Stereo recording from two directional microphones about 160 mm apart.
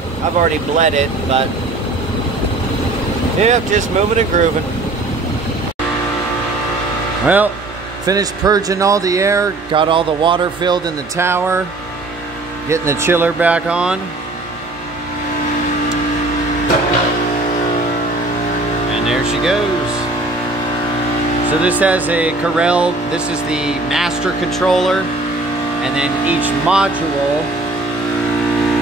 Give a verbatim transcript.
I've already bled it, but yeah, just moving and grooving. Well, finished purging all the air, got all the water filled in the tower, getting the chiller back on. And there she goes. So this has a Corel, this is the master controller, and then each module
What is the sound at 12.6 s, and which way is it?
Speech, 15° right (ahead or behind).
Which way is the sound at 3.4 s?
45° right (ahead or behind).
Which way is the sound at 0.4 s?
50° right (ahead or behind).